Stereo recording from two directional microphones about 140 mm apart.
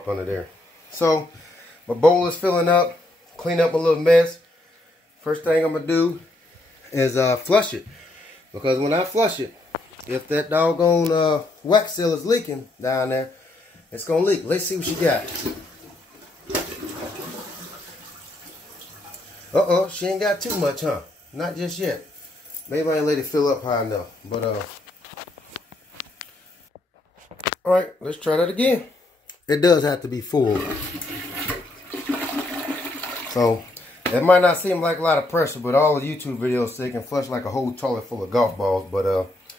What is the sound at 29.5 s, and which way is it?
Speech, 30° left (ahead or behind).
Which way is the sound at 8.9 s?
45° right (ahead or behind).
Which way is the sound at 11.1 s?
35° left (ahead or behind).